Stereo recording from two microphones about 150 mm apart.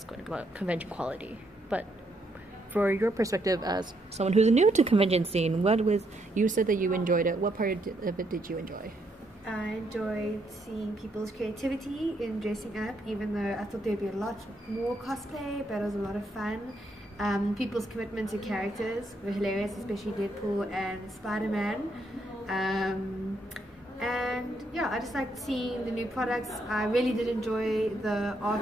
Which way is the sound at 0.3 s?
10° right (ahead or behind).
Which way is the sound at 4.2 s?
50° right (ahead or behind).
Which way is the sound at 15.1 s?
Centre (ahead or behind).